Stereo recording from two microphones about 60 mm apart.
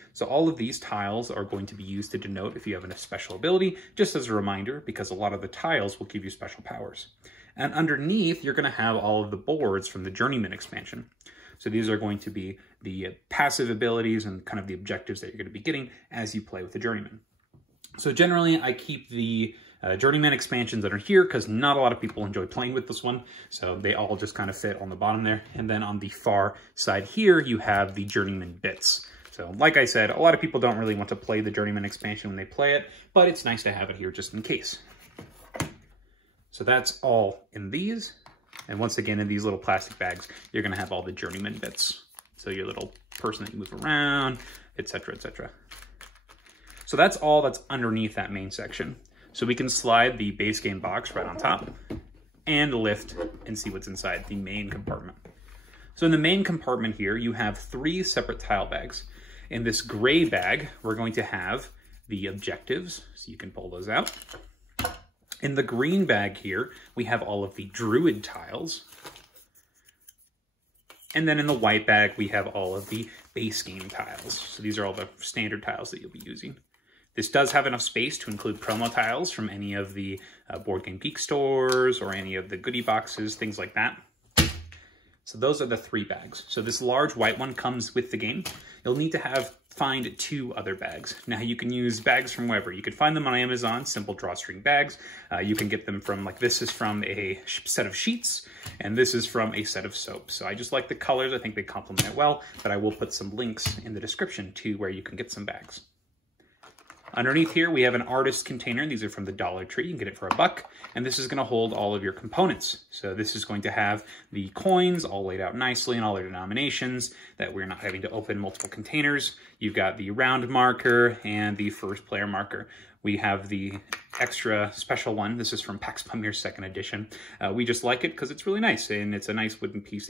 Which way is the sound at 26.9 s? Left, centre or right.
Right.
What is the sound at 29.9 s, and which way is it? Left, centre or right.
Speech, right.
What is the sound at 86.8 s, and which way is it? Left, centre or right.
Speech, right.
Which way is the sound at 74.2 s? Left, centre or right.
Right.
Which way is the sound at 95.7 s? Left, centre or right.
Right.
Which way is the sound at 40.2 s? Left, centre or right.
Centre.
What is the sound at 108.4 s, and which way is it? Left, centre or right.
Speech, right.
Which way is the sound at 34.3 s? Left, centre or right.
Right.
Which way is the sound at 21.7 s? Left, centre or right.
Right.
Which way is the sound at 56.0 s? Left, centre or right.
Right.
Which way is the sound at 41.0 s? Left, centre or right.
Right.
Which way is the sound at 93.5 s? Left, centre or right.
Right.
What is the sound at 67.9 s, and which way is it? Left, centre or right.
Speech, centre.